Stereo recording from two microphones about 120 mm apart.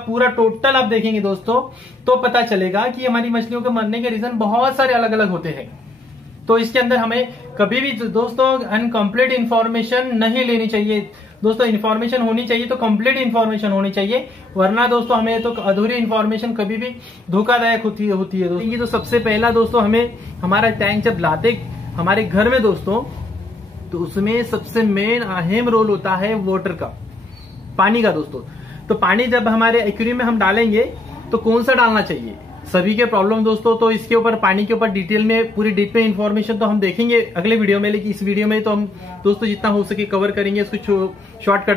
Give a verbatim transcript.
पूरा टोटल आप देखेंगे दोस्तों तो पता चलेगा कि हमारी मछलियों के मरने के रीजन बहुत सारे अलग अलग होते हैं। तो इसके अंदर हमें कभी भी दोस्तों अनकम्प्लीट इंफॉर्मेशन नहीं लेनी चाहिए। दोस्तों इन्फॉर्मेशन होनी चाहिए तो कंप्लीट इन्फॉर्मेशन होनी चाहिए, वरना दोस्तों हमें तो अधूरी इन्फॉर्मेशन कभी भी धोखादायक होती है होती है दोस्तों। तो सबसे पहला दोस्तों हमें हमारा टैंक जब लाते हमारे घर में दोस्तों, तो उसमें सबसे मेन अहम रोल होता है वाटर का, पानी का दोस्तों। तो पानी जब हमारे एक्वेरियम में हम डालेंगे तो कौन सा डालना चाहिए, सभी के प्रॉब्लम दोस्तों। तो इसके ऊपर पानी के ऊपर डिटेल में पूरी डीप में इन्फॉर्मेशन तो हम देखेंगे अगले वीडियो में, लेकिन इस वीडियो में तो हम दोस्तों जितना हो सके कवर करेंगे, इसको शॉर्टकट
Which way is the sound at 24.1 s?
15° right (ahead or behind).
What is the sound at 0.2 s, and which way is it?
A man's voice, 15° right (ahead or behind).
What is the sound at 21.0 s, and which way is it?
Speech, 20° right (ahead or behind).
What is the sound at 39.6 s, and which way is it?
Speech, 5° right (ahead or behind).